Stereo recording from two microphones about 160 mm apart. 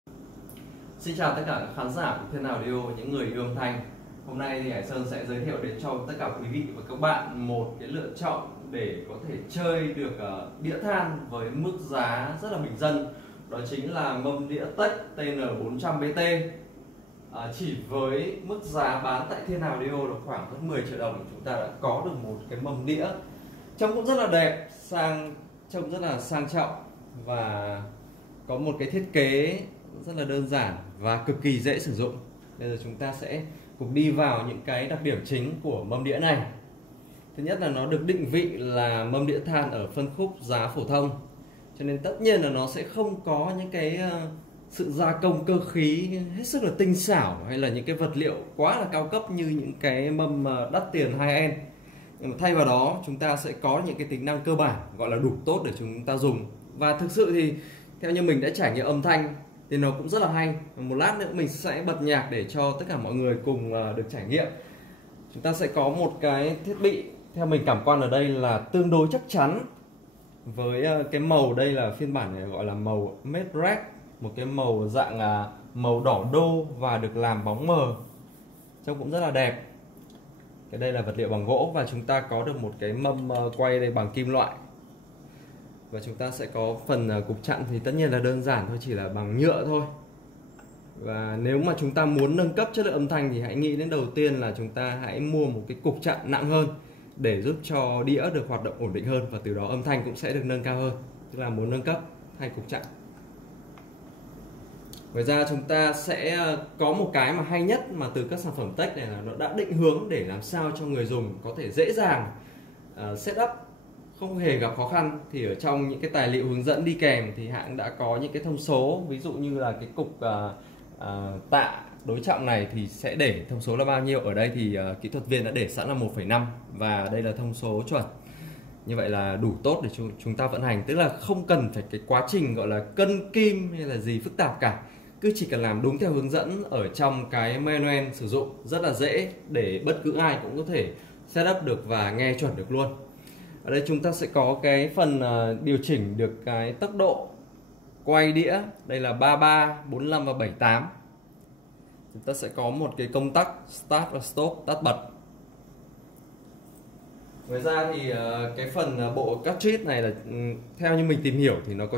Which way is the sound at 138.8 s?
70° left (ahead or behind).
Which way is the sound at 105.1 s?
70° left (ahead or behind).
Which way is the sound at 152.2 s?
55° left (ahead or behind).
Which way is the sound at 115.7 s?
65° left (ahead or behind).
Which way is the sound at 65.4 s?
65° left (ahead or behind).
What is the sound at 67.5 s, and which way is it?
Speech, 45° left (ahead or behind).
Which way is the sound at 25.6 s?
65° left (ahead or behind).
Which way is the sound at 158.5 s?
45° left (ahead or behind).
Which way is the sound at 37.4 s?
65° left (ahead or behind).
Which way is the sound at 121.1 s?
55° left (ahead or behind).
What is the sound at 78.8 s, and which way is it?
Speech, 55° left (ahead or behind).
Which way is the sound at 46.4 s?
75° left (ahead or behind).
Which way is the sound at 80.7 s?
55° left (ahead or behind).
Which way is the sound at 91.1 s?
70° left (ahead or behind).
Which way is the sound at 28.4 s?
60° left (ahead or behind).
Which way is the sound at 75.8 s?
35° left (ahead or behind).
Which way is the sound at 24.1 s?
55° left (ahead or behind).